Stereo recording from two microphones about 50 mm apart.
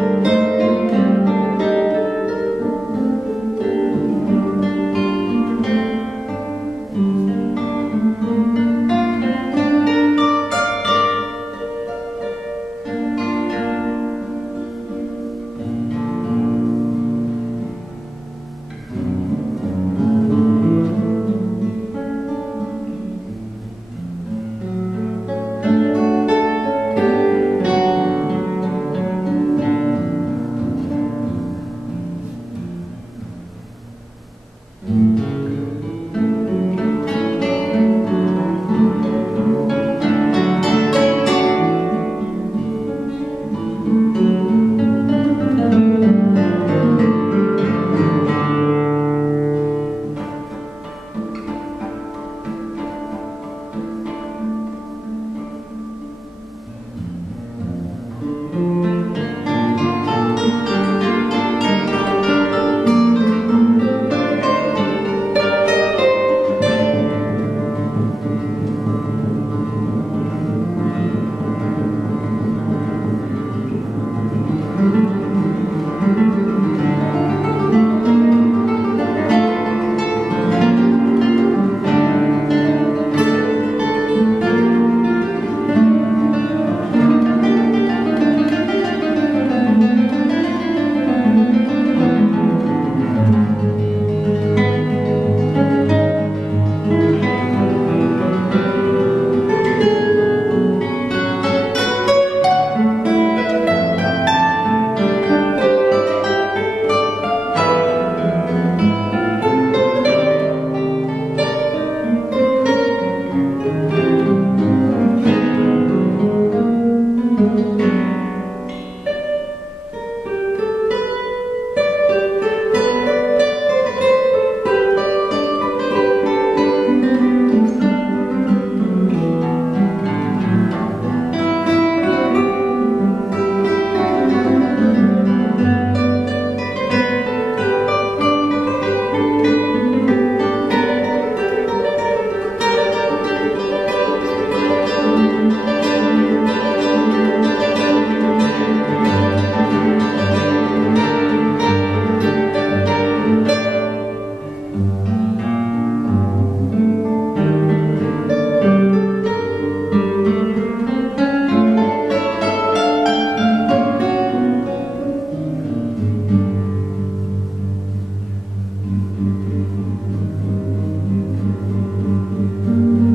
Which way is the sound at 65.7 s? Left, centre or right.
Right.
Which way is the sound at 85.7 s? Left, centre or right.
Centre.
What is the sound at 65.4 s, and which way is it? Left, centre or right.
Music, centre.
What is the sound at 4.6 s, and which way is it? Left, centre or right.
Music, centre.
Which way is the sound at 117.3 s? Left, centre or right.
Centre.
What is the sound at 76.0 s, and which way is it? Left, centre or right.
Music, centre.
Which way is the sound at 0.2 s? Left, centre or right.
Centre.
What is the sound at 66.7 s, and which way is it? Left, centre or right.
Music, centre.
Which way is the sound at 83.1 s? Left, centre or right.
Right.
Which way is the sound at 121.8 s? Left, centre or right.
Right.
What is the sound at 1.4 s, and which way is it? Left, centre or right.
Harp, centre.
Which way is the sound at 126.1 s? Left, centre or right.
Centre.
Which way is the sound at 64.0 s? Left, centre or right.
Centre.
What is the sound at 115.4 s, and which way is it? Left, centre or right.
Music, centre.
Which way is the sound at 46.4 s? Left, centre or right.
Centre.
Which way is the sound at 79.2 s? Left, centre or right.
Centre.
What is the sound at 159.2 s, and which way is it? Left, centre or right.
Music, centre.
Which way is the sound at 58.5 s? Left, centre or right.
Centre.